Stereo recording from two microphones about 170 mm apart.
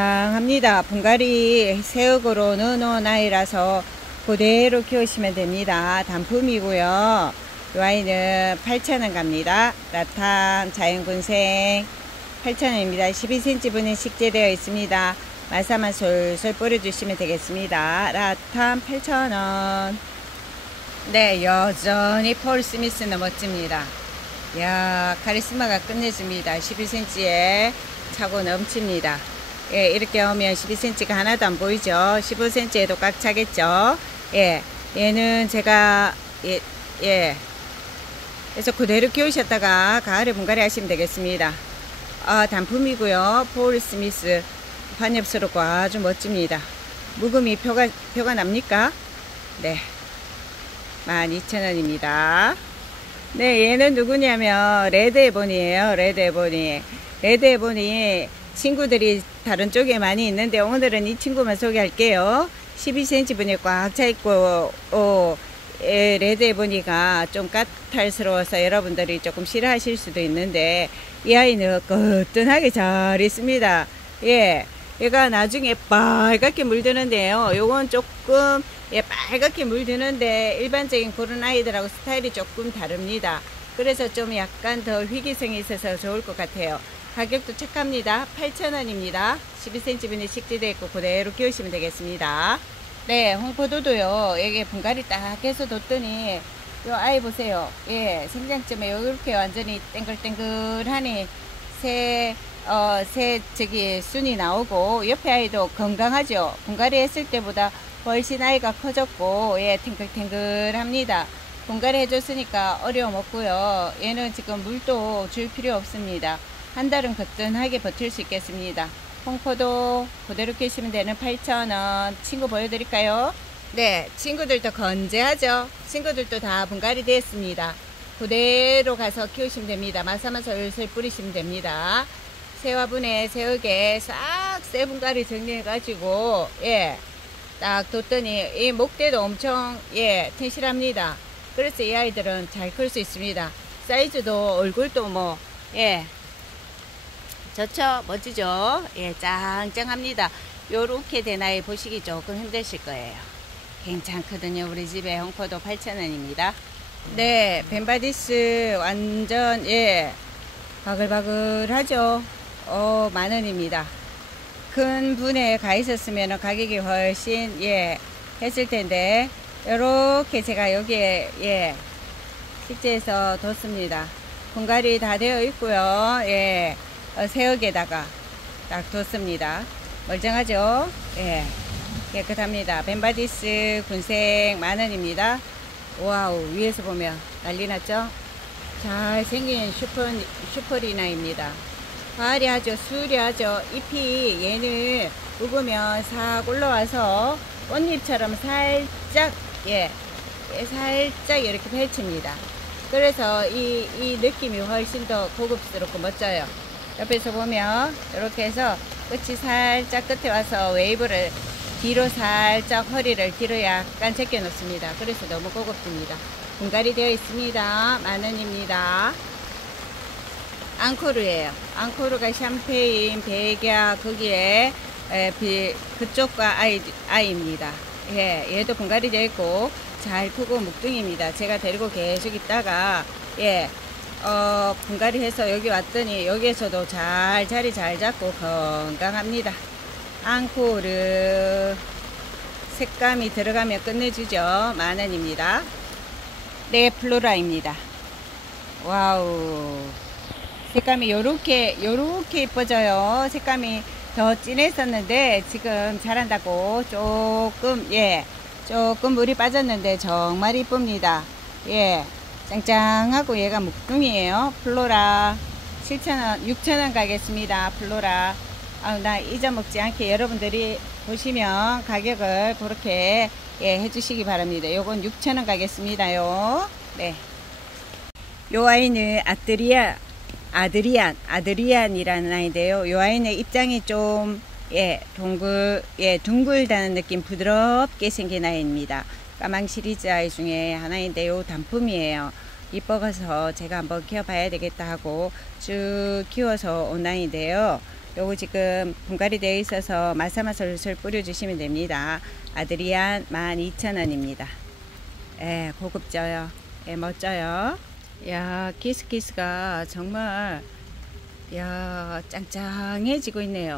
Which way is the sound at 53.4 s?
5° right (ahead or behind).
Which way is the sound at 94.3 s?
Centre (ahead or behind).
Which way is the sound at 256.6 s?
10° left (ahead or behind).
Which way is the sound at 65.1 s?
25° left (ahead or behind).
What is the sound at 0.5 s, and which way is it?
Speech, 5° right (ahead or behind).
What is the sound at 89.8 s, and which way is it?
Speech, 5° right (ahead or behind).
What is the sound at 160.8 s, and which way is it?
Speech, 10° left (ahead or behind).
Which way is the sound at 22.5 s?
5° left (ahead or behind).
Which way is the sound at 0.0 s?
5° right (ahead or behind).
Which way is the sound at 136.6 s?
Centre (ahead or behind).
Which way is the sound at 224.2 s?
5° left (ahead or behind).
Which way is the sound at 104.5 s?
10° left (ahead or behind).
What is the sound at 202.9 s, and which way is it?
Speech, 10° left (ahead or behind).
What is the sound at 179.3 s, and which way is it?
Speech, 5° left (ahead or behind).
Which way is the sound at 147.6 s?
Centre (ahead or behind).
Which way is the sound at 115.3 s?
Centre (ahead or behind).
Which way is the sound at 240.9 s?
5° left (ahead or behind).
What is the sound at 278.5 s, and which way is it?
Speech, 10° right (ahead or behind).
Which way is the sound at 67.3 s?
5° left (ahead or behind).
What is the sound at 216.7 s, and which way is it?
Speech, 10° left (ahead or behind).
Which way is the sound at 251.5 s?
5° right (ahead or behind).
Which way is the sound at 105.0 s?
15° right (ahead or behind).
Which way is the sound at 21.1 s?
5° left (ahead or behind).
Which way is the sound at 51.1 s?
5° left (ahead or behind).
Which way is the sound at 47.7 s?
Centre (ahead or behind).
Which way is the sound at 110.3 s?
5° right (ahead or behind).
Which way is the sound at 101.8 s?
Centre (ahead or behind).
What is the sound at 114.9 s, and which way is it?
Speech, 20° left (ahead or behind).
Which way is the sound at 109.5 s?
10° right (ahead or behind).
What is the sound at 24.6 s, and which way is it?
Speech, 5° left (ahead or behind).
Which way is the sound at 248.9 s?
10° right (ahead or behind).